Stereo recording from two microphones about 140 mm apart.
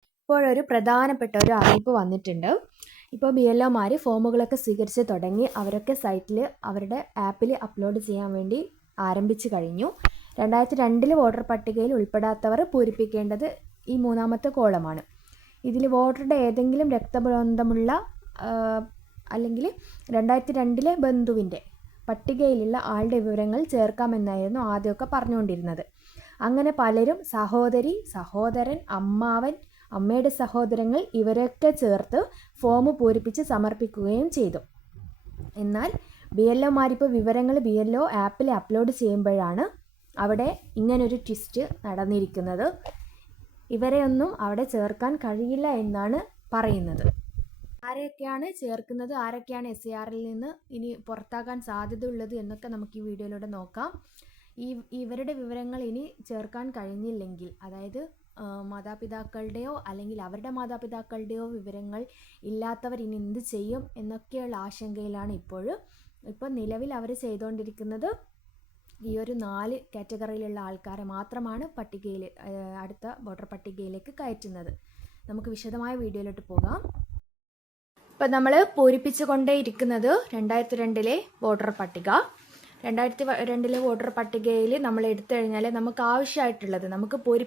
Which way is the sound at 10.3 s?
30° right (ahead or behind).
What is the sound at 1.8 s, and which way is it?
Speech, 25° right (ahead or behind).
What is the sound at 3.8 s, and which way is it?
Speech, 5° right (ahead or behind).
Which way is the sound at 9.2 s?
45° right (ahead or behind).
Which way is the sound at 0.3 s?
25° right (ahead or behind).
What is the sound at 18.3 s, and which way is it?
Speech, 30° right (ahead or behind).